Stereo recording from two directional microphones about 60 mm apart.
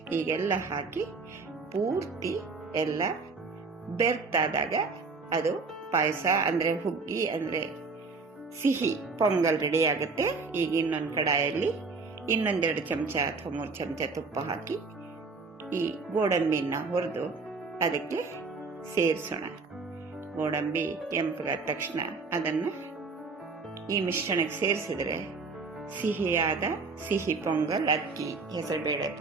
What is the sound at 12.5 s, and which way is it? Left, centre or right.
Speech, right.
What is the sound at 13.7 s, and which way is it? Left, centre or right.
Speech, right.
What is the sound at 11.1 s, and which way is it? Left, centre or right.
A woman's voice, right.